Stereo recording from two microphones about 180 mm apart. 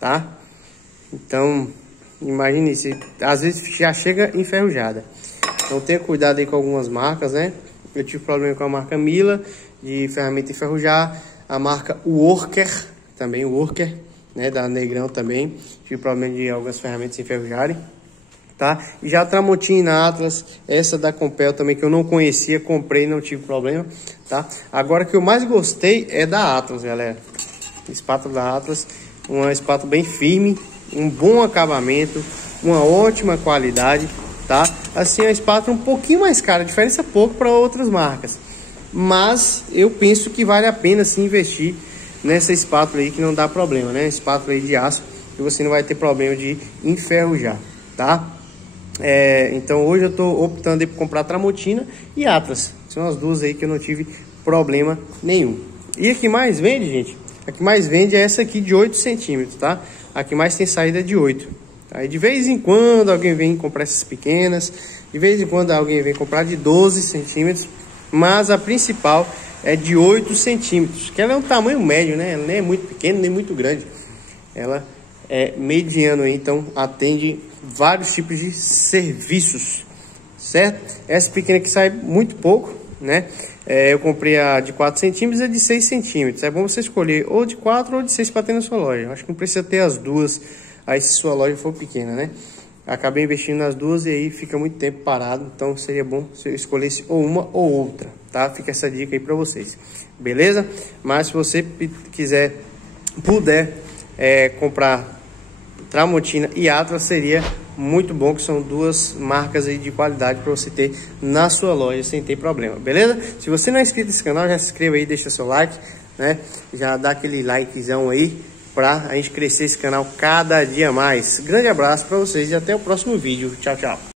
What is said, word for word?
tá? Então, imagine isso, às vezes já chega enferrujada. Então tenha cuidado aí com algumas marcas, né? Eu tive problema com a marca Mila, de ferramenta enferrujar, a marca Worker, também Worker, né? Da Negrão também, tive problema de algumas ferramentas enferrujarem, tá? E já a Tramontina Atlas, essa da Compel também, que eu não conhecia, comprei, não tive problema, tá? Agora, que eu mais gostei é da Atlas, galera. Espátula da Atlas, uma espátula bem firme, um bom acabamento, uma ótima qualidade, tá? Assim, a espátula um pouquinho mais cara, diferença pouco para outras marcas, mas eu penso que vale a pena sim investir nessa espátula aí, que não dá problema, né? Espátula aí de aço, que você não vai ter problema de enferrujar, tá? É, então hoje eu tô optando aí por comprar Tramontina e Atlas, são as duas aí que eu não tive problema nenhum. E a que mais vende, gente, a que mais vende é essa aqui de oito centímetros, tá? A que mais tem saída de oito. Aí de vez em quando alguém vem comprar essas pequenas, de vez em quando alguém vem comprar de doze centímetros, mas a principal é de oito centímetros, que ela é um tamanho médio, né? Ela nem é muito pequena nem muito grande, ela é mediano, então atende vários tipos de serviços, certo? Essa pequena que sai muito pouco, né? É, eu comprei a de quatro centímetros e a de seis centímetros. É bom você escolher ou de quatro ou de seis para ter na sua loja. Eu acho que não precisa ter as duas aí se sua loja for pequena, né? Acabei investindo nas duas e aí fica muito tempo parado, então seria bom se eu escolhesse ou uma ou outra, tá? Fica essa dica aí para vocês, beleza? Mas se você quiser, puder é, comprar Tramontina e Atlas, seria muito bom, que são duas marcas aí de qualidade para você ter na sua loja sem ter problema, beleza? Se você não é inscrito nesse canal, já se inscreva aí, deixa seu like, né? Já dá aquele likezão aí para a gente crescer esse canal cada dia mais. Grande abraço para vocês e até o próximo vídeo. Tchau, tchau.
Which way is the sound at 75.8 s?
15° right (ahead or behind).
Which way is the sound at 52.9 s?
20° right (ahead or behind).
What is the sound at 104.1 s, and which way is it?
A man's voice, 10° right (ahead or behind).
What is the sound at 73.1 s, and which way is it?
Speech, 25° right (ahead or behind).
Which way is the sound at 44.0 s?
15° right (ahead or behind).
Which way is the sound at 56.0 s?
10° right (ahead or behind).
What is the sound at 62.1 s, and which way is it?
A man's voice, 10° right (ahead or behind).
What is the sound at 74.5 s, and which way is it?
Speech, 15° right (ahead or behind).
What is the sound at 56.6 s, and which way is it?
A man's voice, 5° left (ahead or behind).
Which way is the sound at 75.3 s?
Centre (ahead or behind).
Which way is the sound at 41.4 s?
15° right (ahead or behind).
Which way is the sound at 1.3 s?
15° right (ahead or behind).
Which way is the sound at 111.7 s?
Centre (ahead or behind).